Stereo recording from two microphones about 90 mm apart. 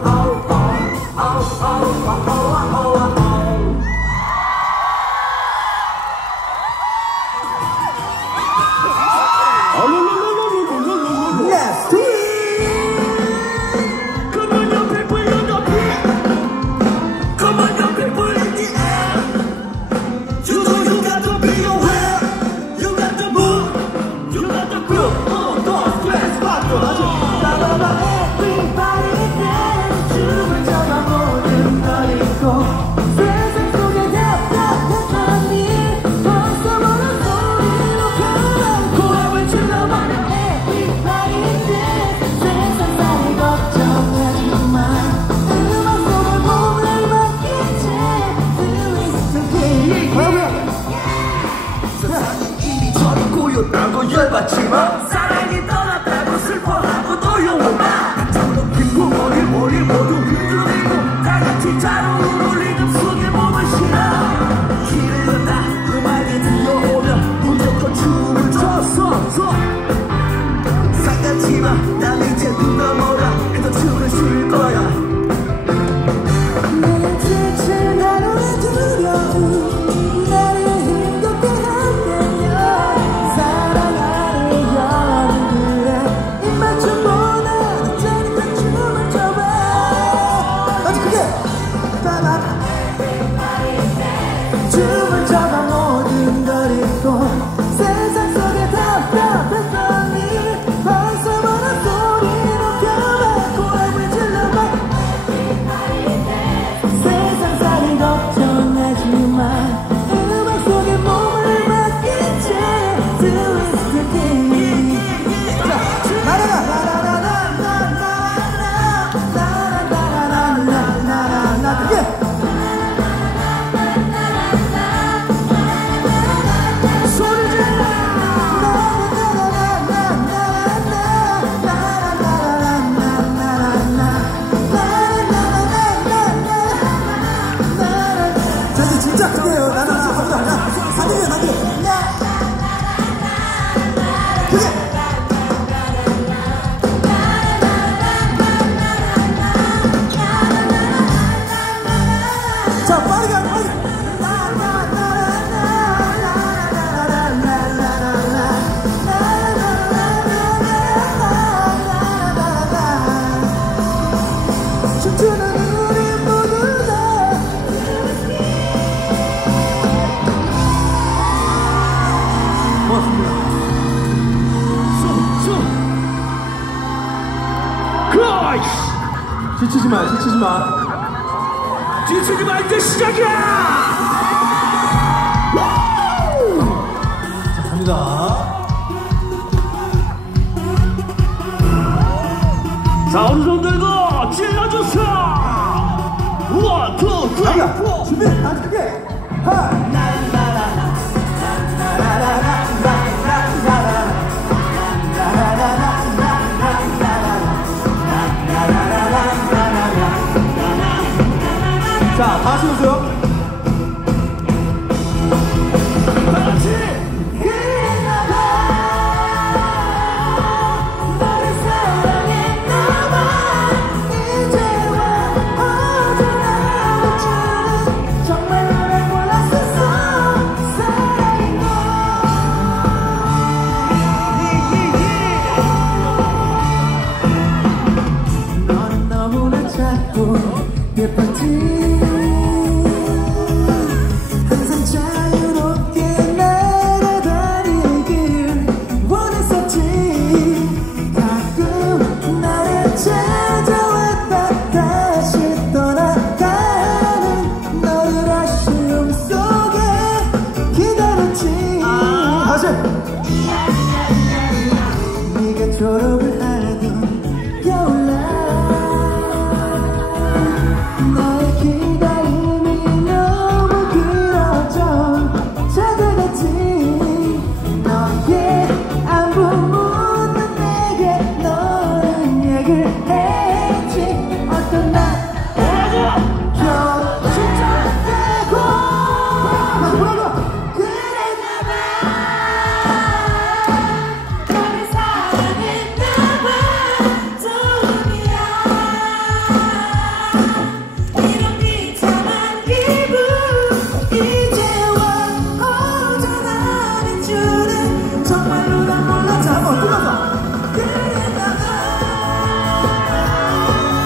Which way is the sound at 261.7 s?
Centre (ahead or behind).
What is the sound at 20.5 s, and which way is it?
Music, 35° right (ahead or behind).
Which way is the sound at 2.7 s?
20° right (ahead or behind).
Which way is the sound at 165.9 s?
40° right (ahead or behind).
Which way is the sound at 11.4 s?
40° right (ahead or behind).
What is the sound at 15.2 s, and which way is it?
Music, centre (ahead or behind).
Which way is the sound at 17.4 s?
30° right (ahead or behind).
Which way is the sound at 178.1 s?
5° right (ahead or behind).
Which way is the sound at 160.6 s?
40° right (ahead or behind).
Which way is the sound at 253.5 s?
30° right (ahead or behind).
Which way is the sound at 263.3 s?
40° right (ahead or behind).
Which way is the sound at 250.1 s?
Centre (ahead or behind).